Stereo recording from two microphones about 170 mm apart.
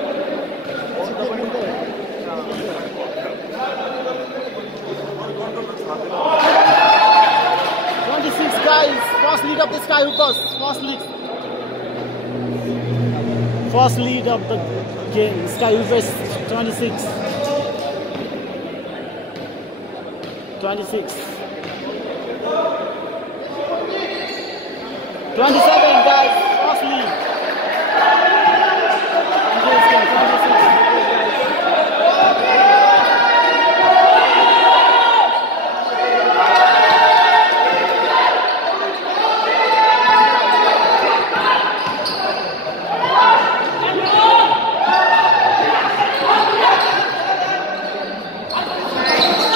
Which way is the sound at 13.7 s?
35° left (ahead or behind).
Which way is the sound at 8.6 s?
30° left (ahead or behind).